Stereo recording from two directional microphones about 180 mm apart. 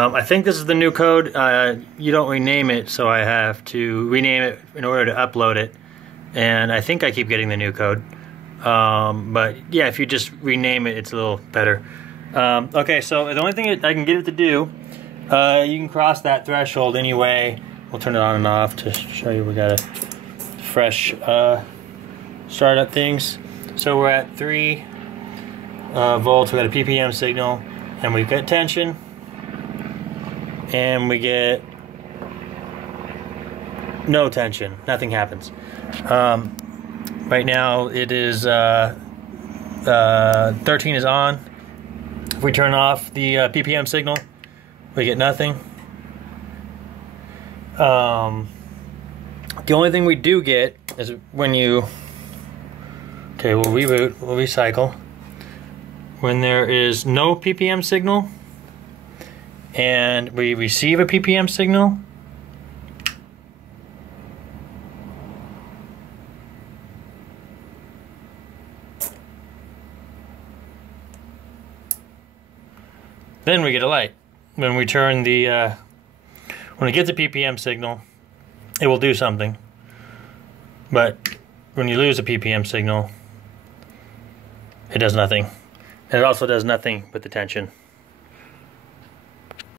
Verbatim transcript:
Um, I think this is the new code. Uh, you don't rename it, so I have to rename it in order to upload it. And I think I keep getting the new code. Um, but yeah, if you just rename it, it's a little better. Um, okay, so the only thing I can get it to do, uh, you can cross that threshold anyway. We'll turn it on and off to show you we got a fresh uh, startup things. So we're at three uh, volts. We got a P P M signal, and we've got tension. And we get no tension, nothing happens. Um, right now it is, uh, uh, thirteen is on. If we turn off the uh, P P M signal, we get nothing. Um, the only thing we do get is when you, okay, we'll reboot, we'll recycle. When there is no P P M signal, and we receive a P P M signal, then we get a light. When we turn the, uh, when it gets a P P M signal, it will do something. But when you lose a P P M signal, it does nothing. And it also does nothing with the tension.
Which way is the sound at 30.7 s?
20° right (ahead or behind).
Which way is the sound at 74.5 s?
5° right (ahead or behind).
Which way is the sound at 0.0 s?
Centre (ahead or behind).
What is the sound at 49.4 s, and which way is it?
Speech, 25° right (ahead or behind).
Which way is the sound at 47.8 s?
30° right (ahead or behind).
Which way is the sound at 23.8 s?
15° right (ahead or behind).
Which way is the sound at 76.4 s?
5° right (ahead or behind).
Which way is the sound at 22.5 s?
35° right (ahead or behind).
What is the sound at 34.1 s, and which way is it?
Speech, 15° right (ahead or behind).